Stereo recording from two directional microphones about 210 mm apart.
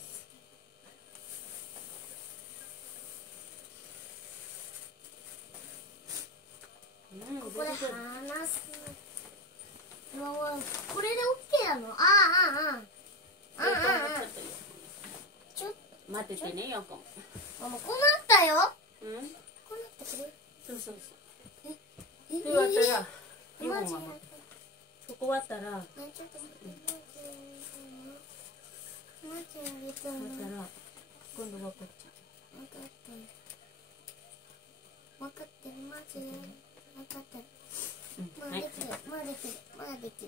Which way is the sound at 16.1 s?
15° right (ahead or behind).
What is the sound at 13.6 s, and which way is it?
Music, 15° left (ahead or behind).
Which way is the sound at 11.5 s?
15° left (ahead or behind).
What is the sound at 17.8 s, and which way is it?
A child's voice, 15° left (ahead or behind).